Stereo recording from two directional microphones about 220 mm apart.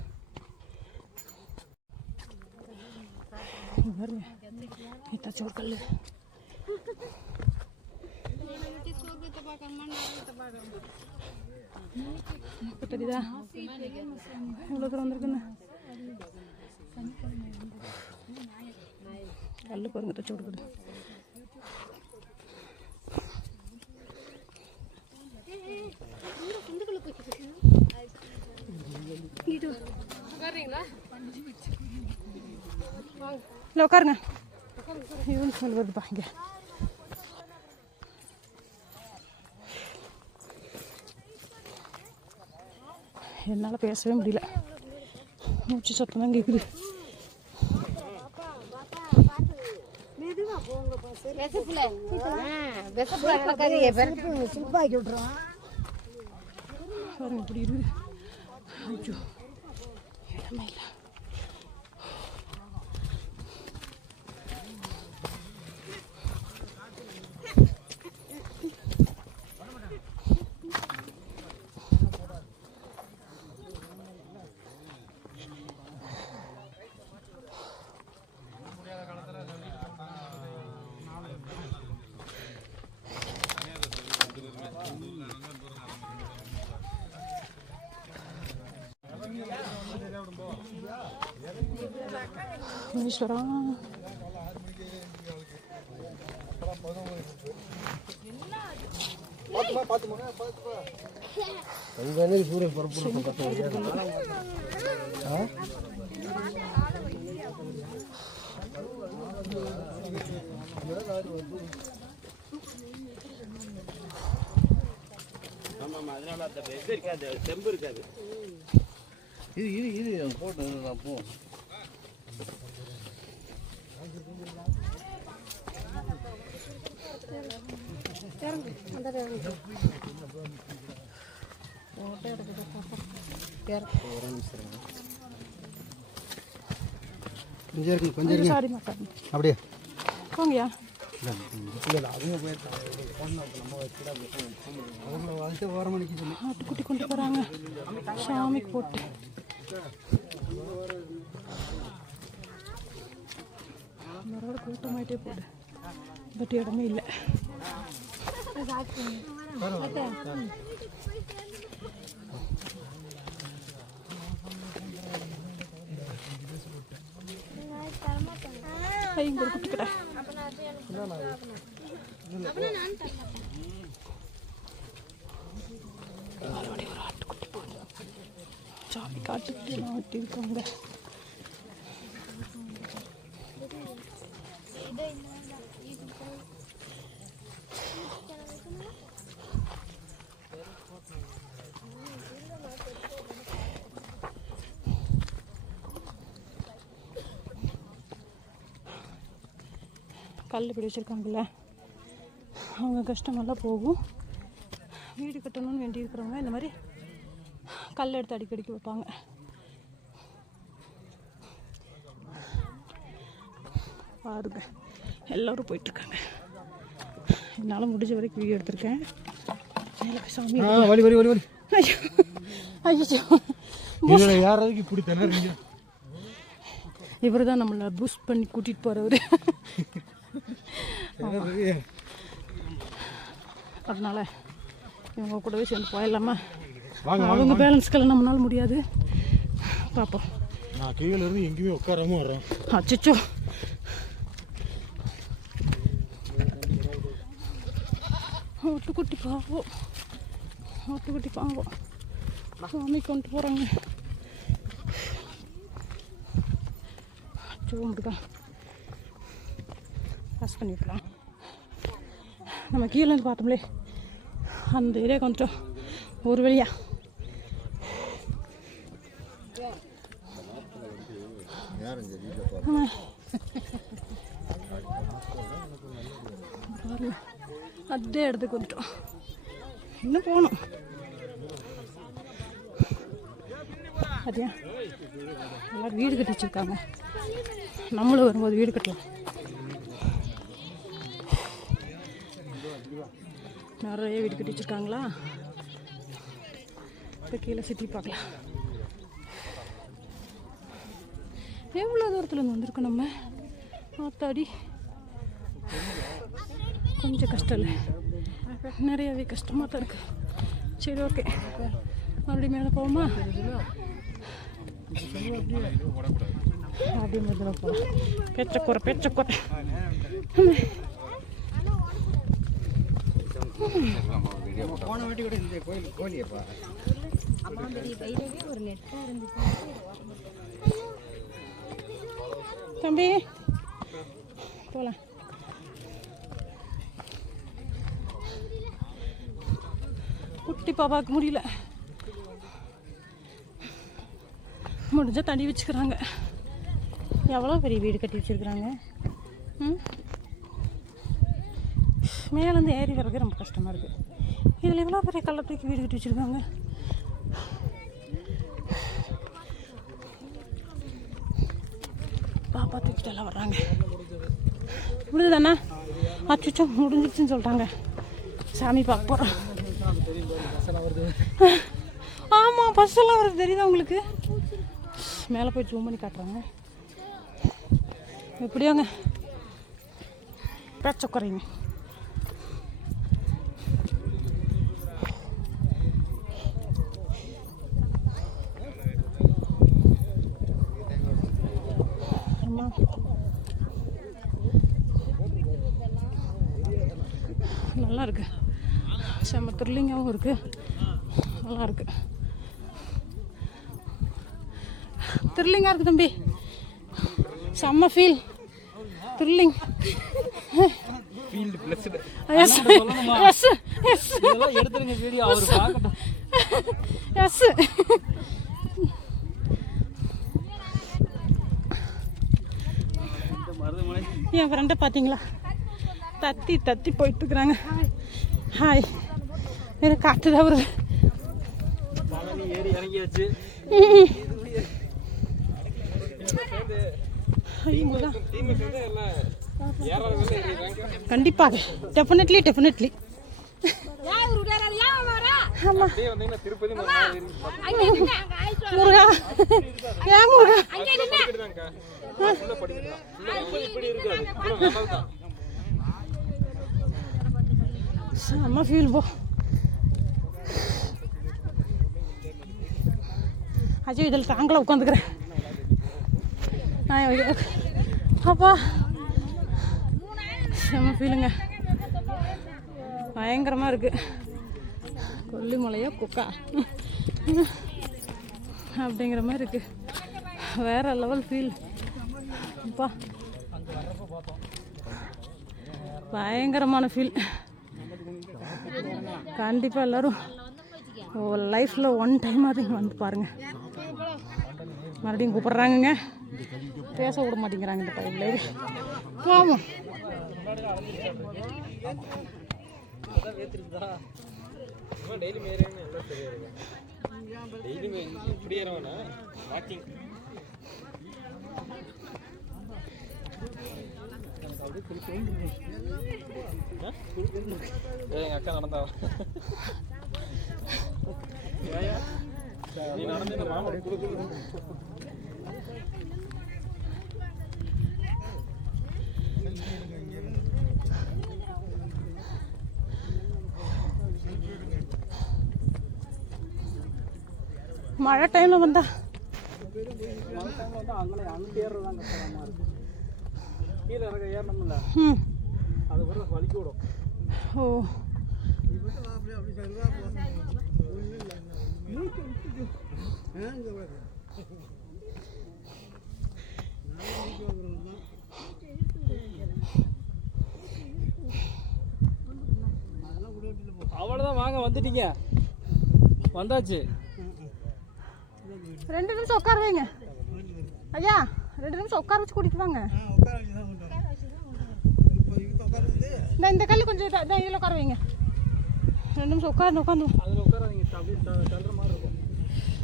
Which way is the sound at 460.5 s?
40° right (ahead or behind).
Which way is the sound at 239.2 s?
40° right (ahead or behind).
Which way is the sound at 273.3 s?
40° right (ahead or behind).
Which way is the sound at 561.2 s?
40° right (ahead or behind).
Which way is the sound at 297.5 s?
5° right (ahead or behind).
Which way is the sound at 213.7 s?
15° right (ahead or behind).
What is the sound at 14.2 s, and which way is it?
Speech, 10° right (ahead or behind).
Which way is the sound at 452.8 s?
Centre (ahead or behind).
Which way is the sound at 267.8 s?
25° right (ahead or behind).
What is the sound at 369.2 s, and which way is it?
Speech, 10° left (ahead or behind).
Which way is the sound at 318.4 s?
30° right (ahead or behind).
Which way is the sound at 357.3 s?
10° left (ahead or behind).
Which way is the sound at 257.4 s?
Centre (ahead or behind).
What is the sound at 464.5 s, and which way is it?
A woman's voice, 15° right (ahead or behind).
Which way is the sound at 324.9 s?
25° left (ahead or behind).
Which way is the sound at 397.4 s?
15° right (ahead or behind).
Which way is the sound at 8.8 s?
30° left (ahead or behind).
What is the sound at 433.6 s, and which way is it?
A woman's voice, 25° right (ahead or behind).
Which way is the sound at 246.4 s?
40° right (ahead or behind).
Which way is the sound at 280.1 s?
35° right (ahead or behind).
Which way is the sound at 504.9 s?
20° right (ahead or behind).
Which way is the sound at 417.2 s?
10° left (ahead or behind).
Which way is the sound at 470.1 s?
Centre (ahead or behind).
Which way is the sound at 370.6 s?
45° right (ahead or behind).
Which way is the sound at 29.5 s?
40° left (ahead or behind).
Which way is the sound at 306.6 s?
20° left (ahead or behind).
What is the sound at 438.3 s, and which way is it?
A woman's voice, 35° right (ahead or behind).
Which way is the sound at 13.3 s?
30° right (ahead or behind).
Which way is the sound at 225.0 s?
45° right (ahead or behind).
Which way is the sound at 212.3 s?
15° right (ahead or behind).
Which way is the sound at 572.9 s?
35° right (ahead or behind).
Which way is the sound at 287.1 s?
45° left (ahead or behind).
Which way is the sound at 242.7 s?
45° right (ahead or behind).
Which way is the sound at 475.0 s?
15° right (ahead or behind).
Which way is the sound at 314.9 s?
40° left (ahead or behind).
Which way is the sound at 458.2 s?
35° right (ahead or behind).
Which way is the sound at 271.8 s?
10° right (ahead or behind).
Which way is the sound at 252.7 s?
20° right (ahead or behind).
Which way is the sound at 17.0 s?
25° left (ahead or behind).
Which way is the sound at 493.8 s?
35° right (ahead or behind).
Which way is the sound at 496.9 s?
20° right (ahead or behind).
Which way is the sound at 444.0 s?
20° left (ahead or behind).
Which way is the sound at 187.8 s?
35° right (ahead or behind).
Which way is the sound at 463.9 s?
25° right (ahead or behind).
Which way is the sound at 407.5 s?
25° left (ahead or behind).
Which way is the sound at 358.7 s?
20° right (ahead or behind).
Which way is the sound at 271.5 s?
25° right (ahead or behind).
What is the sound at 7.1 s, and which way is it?
Horse, 10° right (ahead or behind).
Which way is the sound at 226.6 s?
20° right (ahead or behind).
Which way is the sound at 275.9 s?
25° right (ahead or behind).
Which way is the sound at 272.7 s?
20° right (ahead or behind).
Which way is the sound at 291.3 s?
5° left (ahead or behind).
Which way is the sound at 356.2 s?
20° left (ahead or behind).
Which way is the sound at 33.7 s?
30° right (ahead or behind).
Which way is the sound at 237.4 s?
30° right (ahead or behind).